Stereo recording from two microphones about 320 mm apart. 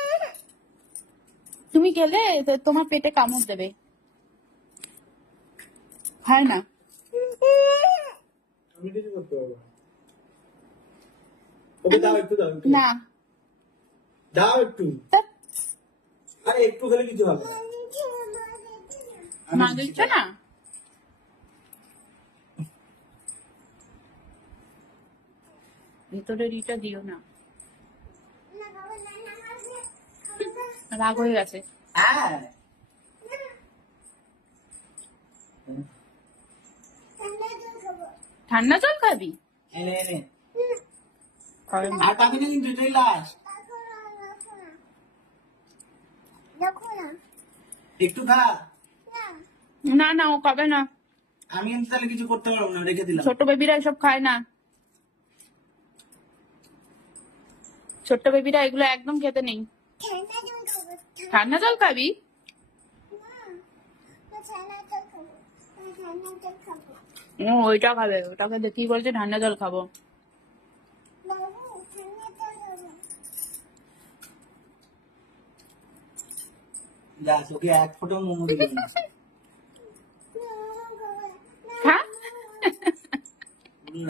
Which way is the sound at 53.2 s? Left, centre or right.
Centre.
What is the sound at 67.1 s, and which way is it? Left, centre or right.
Speech, centre.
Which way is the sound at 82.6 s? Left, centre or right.
Centre.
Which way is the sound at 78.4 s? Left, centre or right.
Centre.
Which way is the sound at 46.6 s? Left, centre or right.
Centre.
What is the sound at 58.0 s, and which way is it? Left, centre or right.
A woman's voice, centre.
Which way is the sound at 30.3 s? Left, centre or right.
Centre.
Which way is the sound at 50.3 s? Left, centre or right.
Centre.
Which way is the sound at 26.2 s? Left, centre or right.
Centre.